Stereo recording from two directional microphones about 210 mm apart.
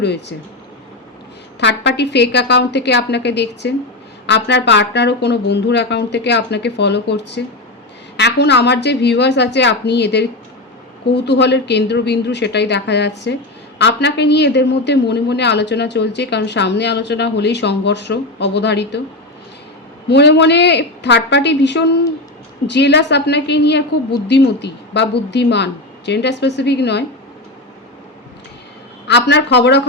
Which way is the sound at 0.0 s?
55° left (ahead or behind).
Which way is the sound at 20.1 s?
55° left (ahead or behind).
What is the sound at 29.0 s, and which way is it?
Speech, 55° left (ahead or behind).